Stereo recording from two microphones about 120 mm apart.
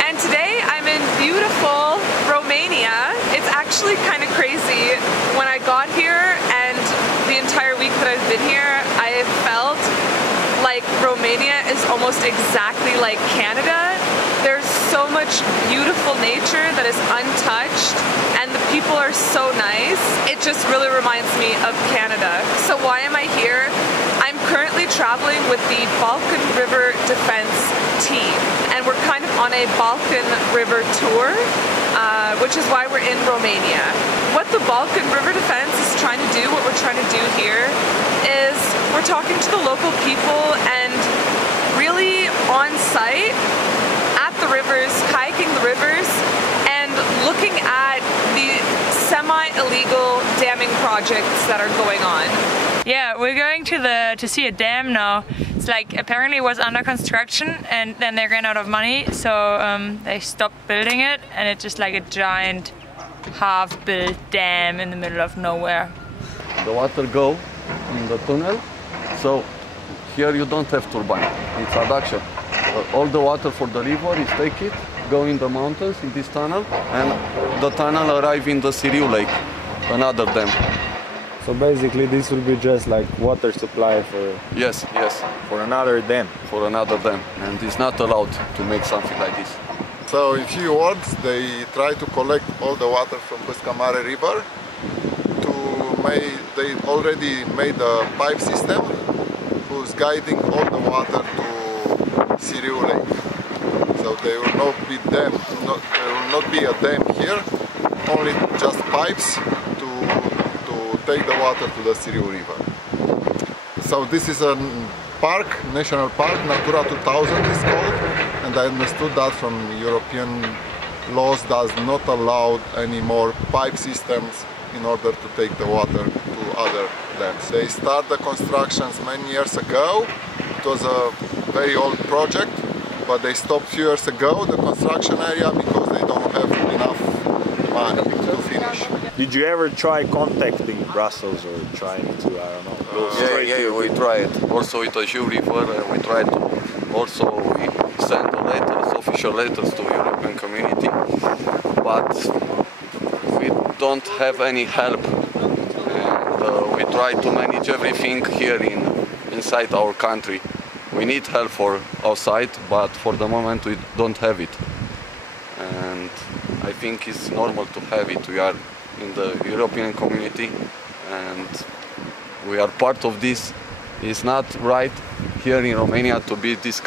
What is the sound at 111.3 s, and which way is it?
Speech, 10° right (ahead or behind).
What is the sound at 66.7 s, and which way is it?
Speech, centre (ahead or behind).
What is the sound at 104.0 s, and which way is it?
Speech, 15° right (ahead or behind).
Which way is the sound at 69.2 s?
15° left (ahead or behind).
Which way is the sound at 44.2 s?
5° right (ahead or behind).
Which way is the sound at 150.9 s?
40° right (ahead or behind).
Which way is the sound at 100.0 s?
5° right (ahead or behind).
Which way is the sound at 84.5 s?
Centre (ahead or behind).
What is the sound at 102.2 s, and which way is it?
Wind, 40° left (ahead or behind).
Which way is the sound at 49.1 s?
5° right (ahead or behind).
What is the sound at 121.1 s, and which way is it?
Speech, 10° right (ahead or behind).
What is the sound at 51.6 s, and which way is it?
Speech, 5° right (ahead or behind).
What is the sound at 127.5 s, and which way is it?
Speech, 5° right (ahead or behind).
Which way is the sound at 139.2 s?
30° right (ahead or behind).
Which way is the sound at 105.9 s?
15° right (ahead or behind).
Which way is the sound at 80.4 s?
30° right (ahead or behind).